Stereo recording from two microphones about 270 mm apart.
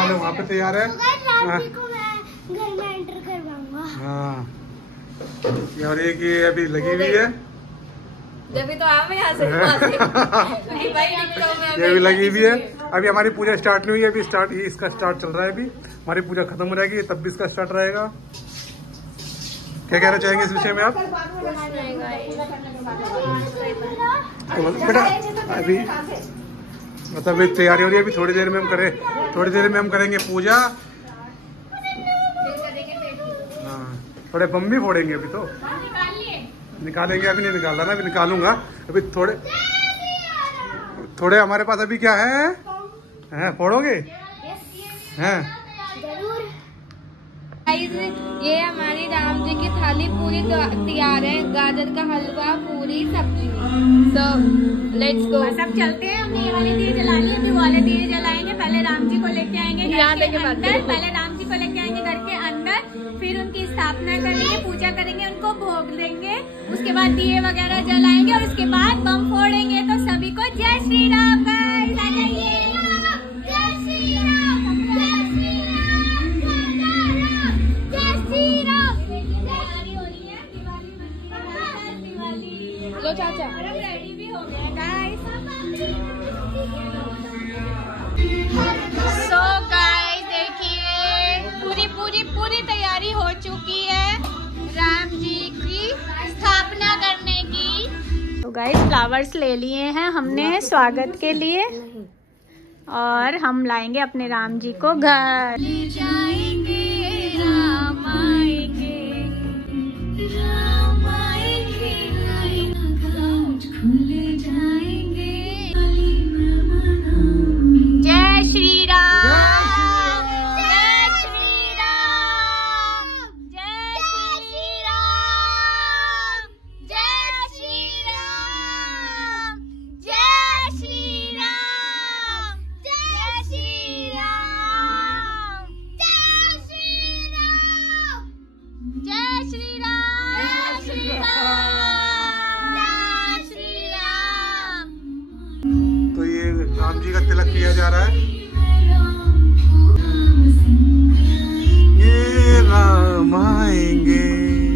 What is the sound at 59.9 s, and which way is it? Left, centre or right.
Music, centre.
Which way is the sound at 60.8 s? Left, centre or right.
Centre.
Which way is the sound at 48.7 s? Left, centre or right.
Centre.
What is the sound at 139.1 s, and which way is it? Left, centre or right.
Child singing, centre.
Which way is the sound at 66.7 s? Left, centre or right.
Centre.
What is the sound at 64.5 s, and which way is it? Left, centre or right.
A woman's voice, centre.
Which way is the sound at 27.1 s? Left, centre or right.
Centre.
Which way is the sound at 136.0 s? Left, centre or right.
Right.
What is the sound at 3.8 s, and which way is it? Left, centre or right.
A child's voice, centre.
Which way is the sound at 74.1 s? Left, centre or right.
Centre.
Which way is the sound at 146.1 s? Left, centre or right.
Centre.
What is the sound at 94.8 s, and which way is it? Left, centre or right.
Child singing, centre.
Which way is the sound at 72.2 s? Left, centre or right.
Centre.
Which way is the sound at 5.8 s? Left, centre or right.
Centre.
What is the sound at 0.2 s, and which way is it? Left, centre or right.
A man's voice, centre.